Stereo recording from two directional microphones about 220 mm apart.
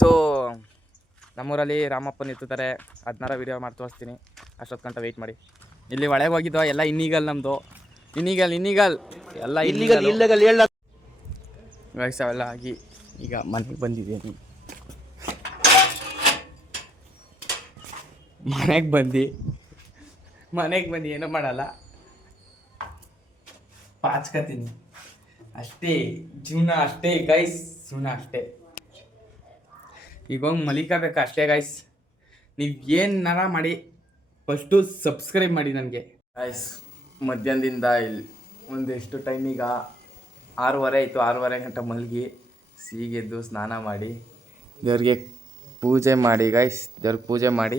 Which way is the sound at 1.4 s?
5° left (ahead or behind).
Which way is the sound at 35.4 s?
30° left (ahead or behind).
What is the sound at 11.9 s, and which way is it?
Speech, 5° right (ahead or behind).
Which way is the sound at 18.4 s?
Centre (ahead or behind).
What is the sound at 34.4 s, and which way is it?
Speech, 35° left (ahead or behind).